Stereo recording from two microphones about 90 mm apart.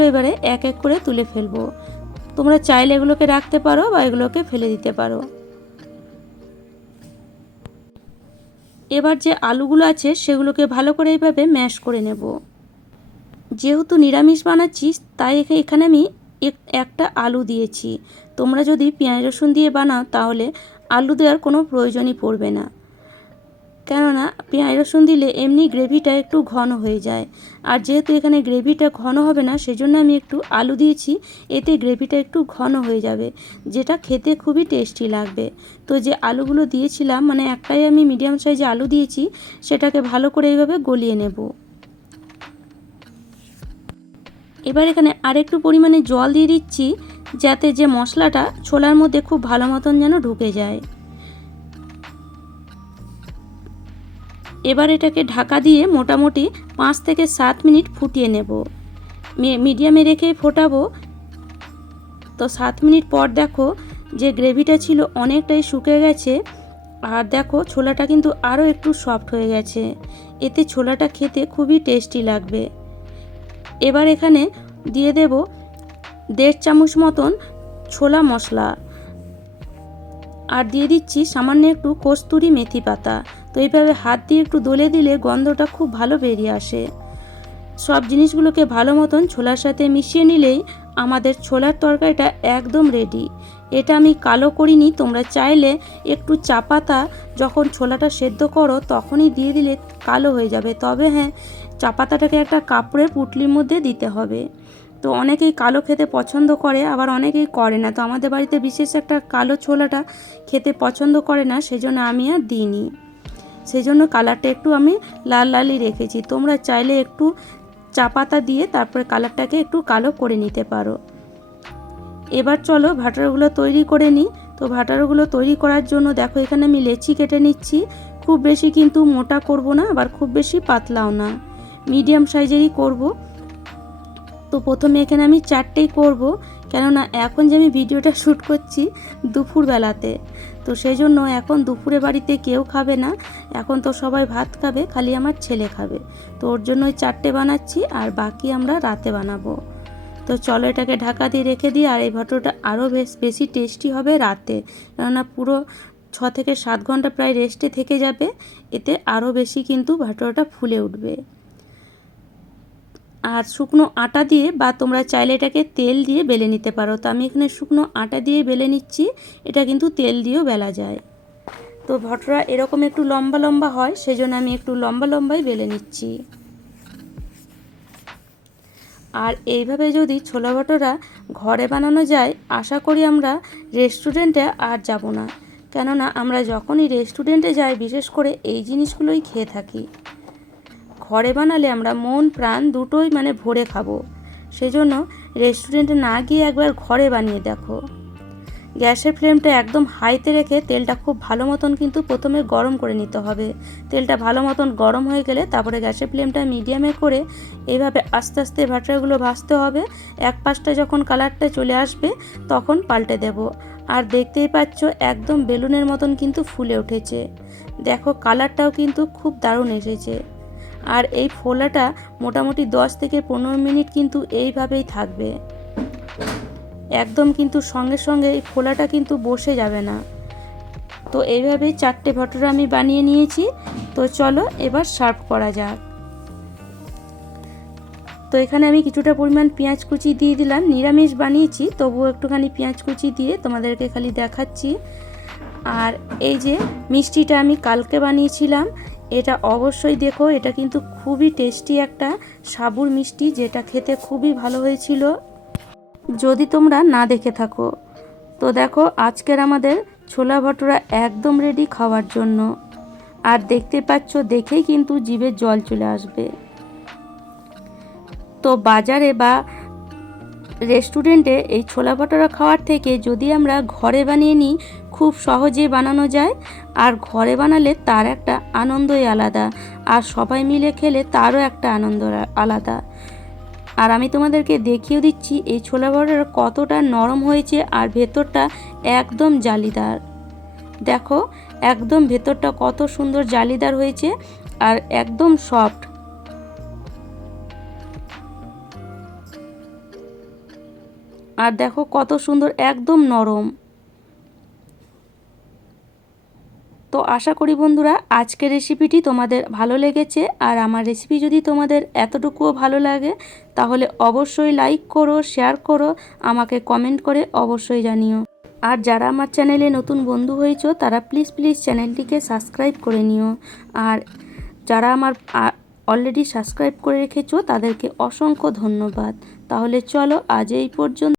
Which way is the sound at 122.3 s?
40° left (ahead or behind).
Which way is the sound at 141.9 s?
40° left (ahead or behind).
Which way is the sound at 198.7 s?
35° left (ahead or behind).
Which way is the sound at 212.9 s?
35° left (ahead or behind).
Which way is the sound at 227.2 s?
30° left (ahead or behind).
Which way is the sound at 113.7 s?
40° left (ahead or behind).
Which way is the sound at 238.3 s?
30° left (ahead or behind).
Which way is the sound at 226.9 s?
45° left (ahead or behind).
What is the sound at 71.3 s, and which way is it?
Speech, 45° left (ahead or behind).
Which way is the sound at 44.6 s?
55° left (ahead or behind).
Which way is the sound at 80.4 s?
45° left (ahead or behind).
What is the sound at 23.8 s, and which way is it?
Speech, 45° left (ahead or behind).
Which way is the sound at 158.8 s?
40° left (ahead or behind).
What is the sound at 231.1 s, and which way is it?
A woman's voice, 50° left (ahead or behind).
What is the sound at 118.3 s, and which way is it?
Speech, 40° left (ahead or behind).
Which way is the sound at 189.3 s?
40° left (ahead or behind).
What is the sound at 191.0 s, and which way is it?
A woman's voice, 30° left (ahead or behind).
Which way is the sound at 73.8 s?
50° left (ahead or behind).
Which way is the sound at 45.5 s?
45° left (ahead or behind).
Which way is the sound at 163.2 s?
45° left (ahead or behind).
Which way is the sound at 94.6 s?
45° left (ahead or behind).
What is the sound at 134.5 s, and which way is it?
Speech, 35° left (ahead or behind).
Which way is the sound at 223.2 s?
25° left (ahead or behind).